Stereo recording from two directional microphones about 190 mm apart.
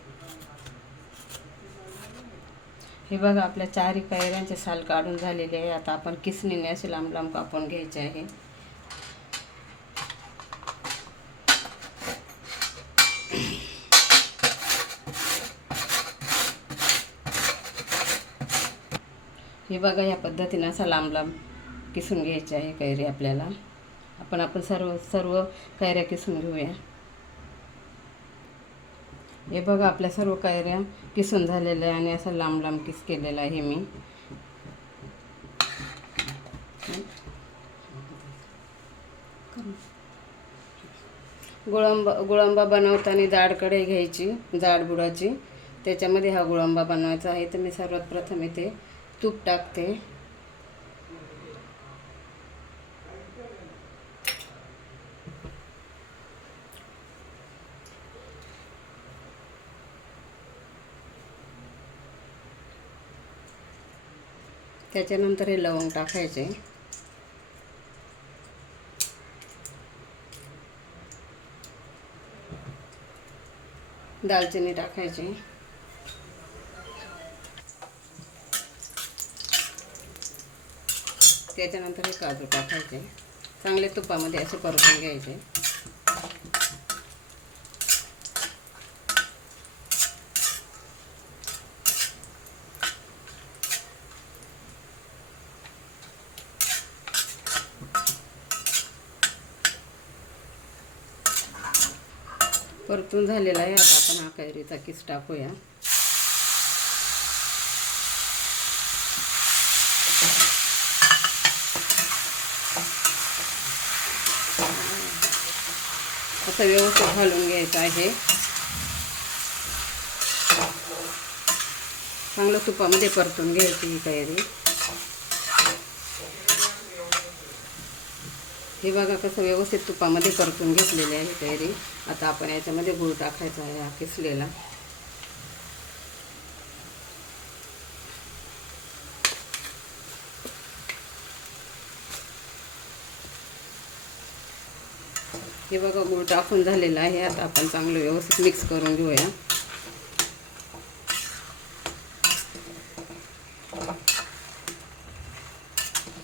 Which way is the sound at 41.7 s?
40° left (ahead or behind).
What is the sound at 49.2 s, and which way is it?
Speech, 40° left (ahead or behind).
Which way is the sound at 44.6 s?
40° left (ahead or behind).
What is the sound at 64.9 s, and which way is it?
Speech, 40° left (ahead or behind).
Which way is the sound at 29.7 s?
40° left (ahead or behind).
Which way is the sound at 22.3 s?
35° left (ahead or behind).